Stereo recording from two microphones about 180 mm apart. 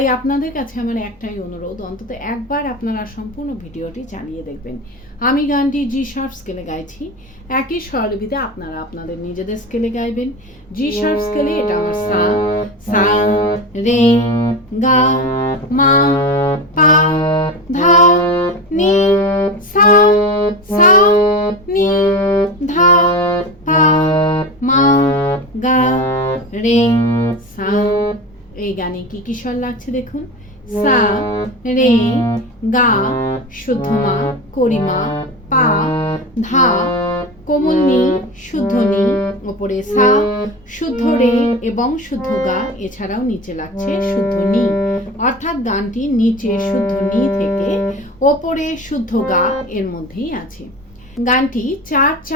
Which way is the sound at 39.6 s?
45° left (ahead or behind).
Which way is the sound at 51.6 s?
50° left (ahead or behind).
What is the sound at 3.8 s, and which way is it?
Speech, 40° left (ahead or behind).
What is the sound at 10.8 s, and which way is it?
A woman's voice, 55° left (ahead or behind).